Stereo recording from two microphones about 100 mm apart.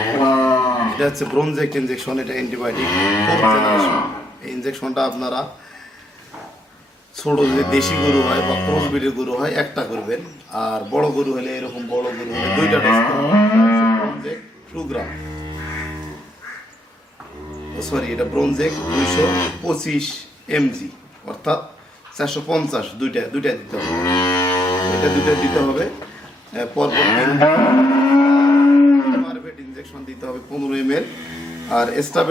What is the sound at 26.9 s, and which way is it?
Speech, 45° left (ahead or behind).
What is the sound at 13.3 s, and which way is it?
Moo, 30° left (ahead or behind).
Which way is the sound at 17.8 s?
5° left (ahead or behind).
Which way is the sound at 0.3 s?
25° left (ahead or behind).